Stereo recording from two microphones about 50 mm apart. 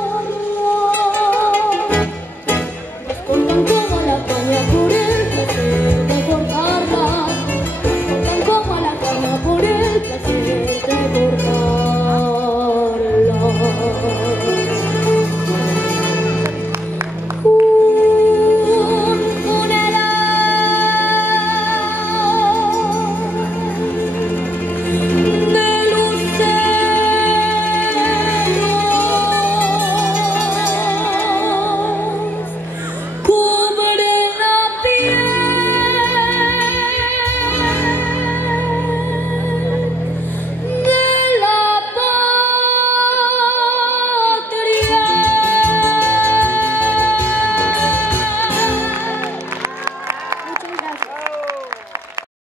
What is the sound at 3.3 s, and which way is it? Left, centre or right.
Music, left.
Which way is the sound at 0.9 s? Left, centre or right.
Left.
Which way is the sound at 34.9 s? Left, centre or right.
Left.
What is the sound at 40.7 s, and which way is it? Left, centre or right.
Music, left.